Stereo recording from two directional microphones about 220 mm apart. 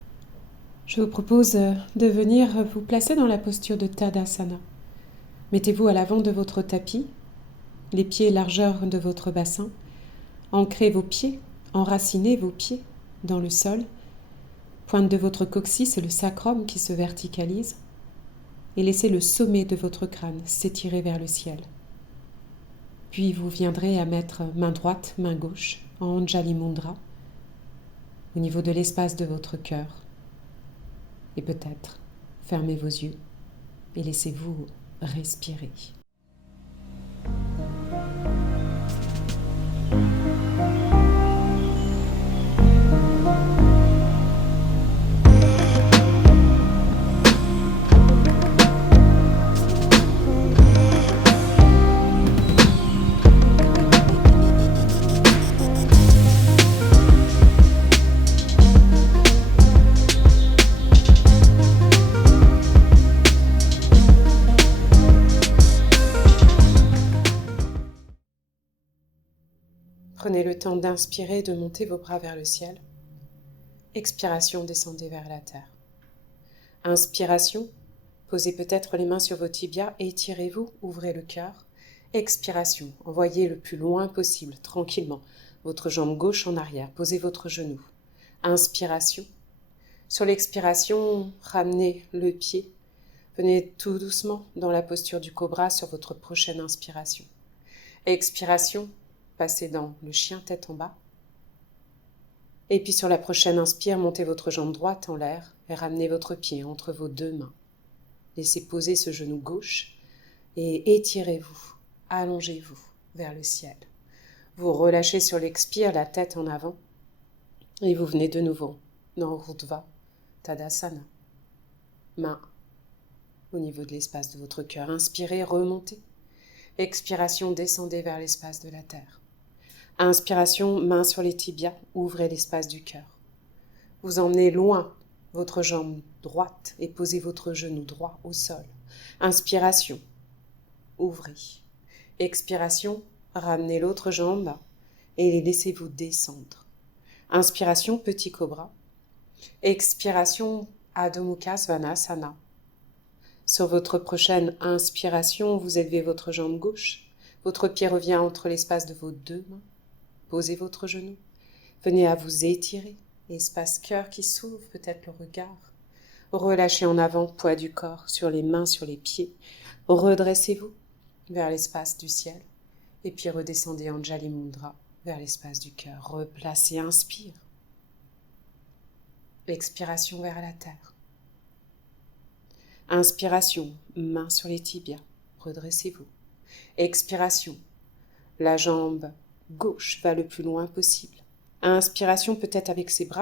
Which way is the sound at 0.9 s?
25° left (ahead or behind).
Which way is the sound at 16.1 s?
35° left (ahead or behind).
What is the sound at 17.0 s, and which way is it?
Speech, 25° left (ahead or behind).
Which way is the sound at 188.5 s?
20° left (ahead or behind).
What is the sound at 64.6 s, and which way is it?
Music, centre (ahead or behind).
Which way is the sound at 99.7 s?
30° left (ahead or behind).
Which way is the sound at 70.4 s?
30° left (ahead or behind).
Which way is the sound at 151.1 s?
10° left (ahead or behind).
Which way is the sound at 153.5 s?
25° left (ahead or behind).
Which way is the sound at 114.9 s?
15° left (ahead or behind).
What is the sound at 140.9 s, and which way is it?
Speech, 30° left (ahead or behind).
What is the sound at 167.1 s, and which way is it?
A woman's voice, 20° left (ahead or behind).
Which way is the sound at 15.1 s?
35° left (ahead or behind).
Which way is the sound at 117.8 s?
25° left (ahead or behind).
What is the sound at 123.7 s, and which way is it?
Speech, 25° left (ahead or behind).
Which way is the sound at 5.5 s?
35° left (ahead or behind).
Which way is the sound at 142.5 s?
30° left (ahead or behind).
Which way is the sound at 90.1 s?
15° left (ahead or behind).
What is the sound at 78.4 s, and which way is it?
Speech, 30° left (ahead or behind).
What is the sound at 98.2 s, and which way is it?
A woman's voice, 15° left (ahead or behind).